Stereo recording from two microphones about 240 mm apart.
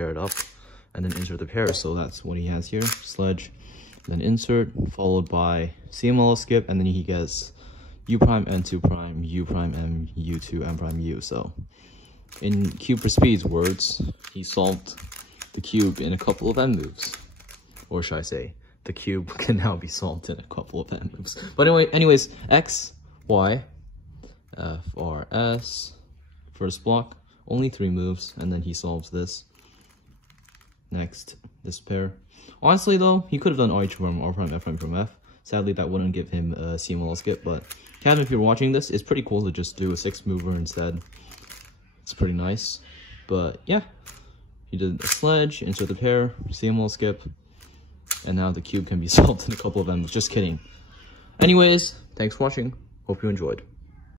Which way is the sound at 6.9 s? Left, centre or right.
Left.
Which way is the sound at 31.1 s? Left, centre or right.
Left.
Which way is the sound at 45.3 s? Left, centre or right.
Left.